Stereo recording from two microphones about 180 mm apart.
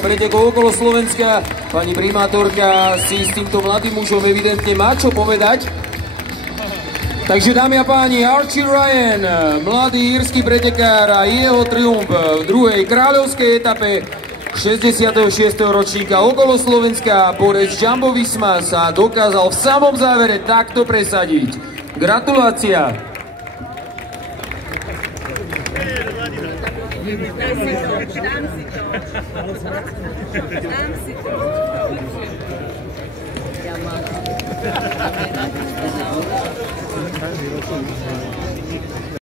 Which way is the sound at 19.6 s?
25° right (ahead or behind).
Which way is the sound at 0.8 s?
25° right (ahead or behind).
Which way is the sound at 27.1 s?
70° left (ahead or behind).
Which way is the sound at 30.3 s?
55° left (ahead or behind).